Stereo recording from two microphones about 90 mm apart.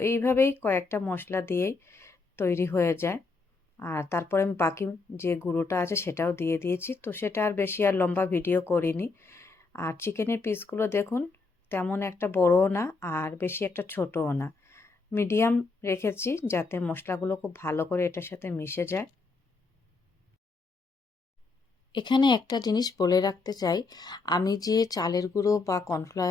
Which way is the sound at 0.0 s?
30° left (ahead or behind).